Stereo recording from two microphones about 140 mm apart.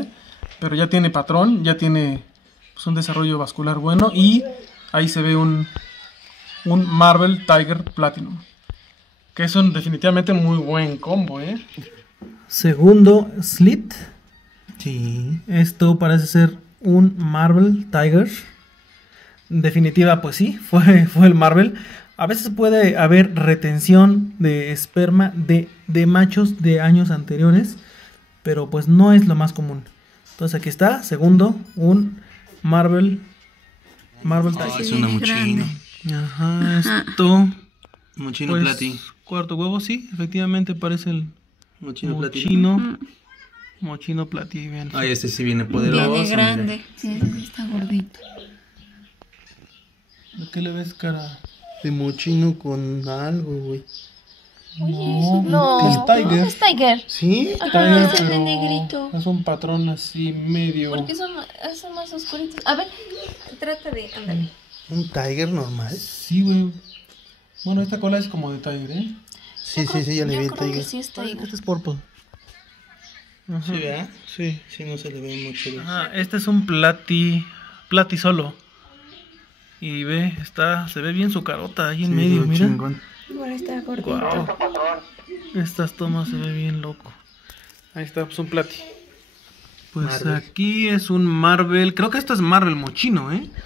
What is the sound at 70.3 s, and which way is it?
Speech, 5° right (ahead or behind).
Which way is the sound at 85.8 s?
10° left (ahead or behind).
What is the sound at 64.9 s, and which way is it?
Speech, 10° right (ahead or behind).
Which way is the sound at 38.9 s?
15° right (ahead or behind).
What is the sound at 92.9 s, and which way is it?
Speech, 40° right (ahead or behind).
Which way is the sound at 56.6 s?
35° right (ahead or behind).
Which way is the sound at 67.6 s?
60° right (ahead or behind).